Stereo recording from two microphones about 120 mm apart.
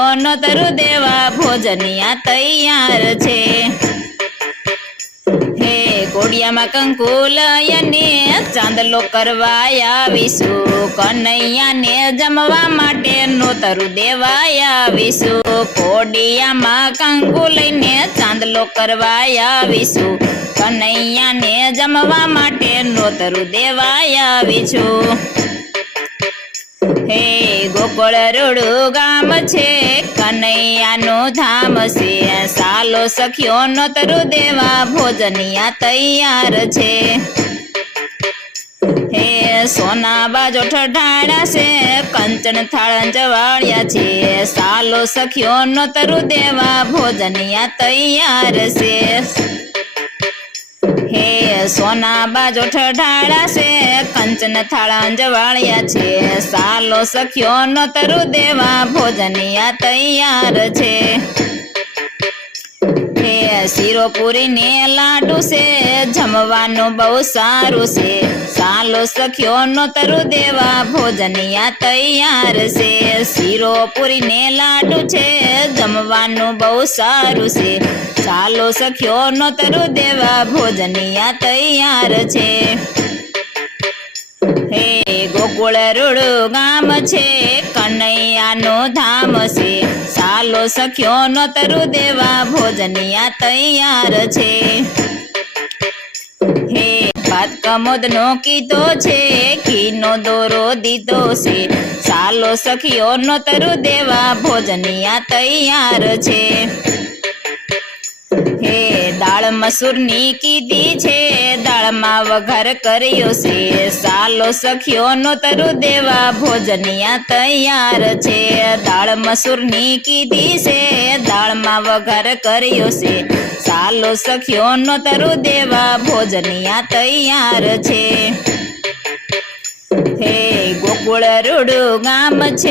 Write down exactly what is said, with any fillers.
નોતરું દેવા ભોજનિયા તૈયાર છે હે કોડિયામાં કંકુ લઈને ચાંદલો કરવા આવીશું કનૈયાને જમવા માટે નોતરું દેવા આવીશું કોડિયામાં કંકુ લઈને ચાંદલો કરવા આવીશું કનૈયાને જમવા માટે નોતરું દેવા આવીશું હે ગોકુળ રૂડું ગામ છે કનૈયાનું ધામ છે સાલો સખ્યો નોતરું દેવા ભોજનિયા તૈયાર છે હે સોના બાજો ઠઠાડા છે કંચન થાળ જવાળ્યા છે સાલો સખ્યો નોતરું દેવા ભોજનિયા તૈયાર છે હે સોના બાજો ઠઠાડા છે કંચન થાળા જવાળ્યા છે સાલો સખ્યો નોતરું દેવા ભોજનિયા તૈયાર છે હે શીરો પૂરી ને લાડુ છે જમવાનું બહુ સારું છે સાલો સખ્યો નોતરું દેવા ભોજનિયા તૈયાર છે શીરો પૂરી ને લાડુ છે જમવાનું બહુ સારું છે સાલો સખ્યો નોતરું દેવા ભોજનિયા તૈયાર છે હે ગોકુળ રૂડું ગામ છે કનૈયાનું ધામ છે સાલો સખ્યો નોતરું દેવા ભોજનિયા તૈયાર છે હે ભાત કમોદનો કીધો છે ઘીનો દોરો દીધો છે સાલો સખ્યો નોતરું દેવા ભોજનિયા તૈયાર છે હે દાળ મસૂરની કીધી છે દાળમાં વઘાર કર્યો છે સાલો સખ્યો નોતરું દેવા ભોજનિયા તૈયાર છે દાળ મસૂરની કીધી છે દાળમાં વઘાર કર્યો છે સાલો સખ્યો નોતરું દેવા ભોજનિયા તૈયાર છે હે ગોકુળ રૂડું ગામ છે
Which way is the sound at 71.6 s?
5° left (ahead or behind).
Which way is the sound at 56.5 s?
15° left (ahead or behind).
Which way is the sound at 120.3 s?
15° left (ahead or behind).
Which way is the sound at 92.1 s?
15° left (ahead or behind).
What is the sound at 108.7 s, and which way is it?
Music, 20° left (ahead or behind).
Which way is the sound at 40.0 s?
15° left (ahead or behind).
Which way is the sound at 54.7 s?
20° left (ahead or behind).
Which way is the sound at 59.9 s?
20° left (ahead or behind).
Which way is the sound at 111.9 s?
5° left (ahead or behind).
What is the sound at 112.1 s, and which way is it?
Music, 15° left (ahead or behind).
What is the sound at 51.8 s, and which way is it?
Music, 15° left (ahead or behind).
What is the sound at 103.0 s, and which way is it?
Music, 5° left (ahead or behind).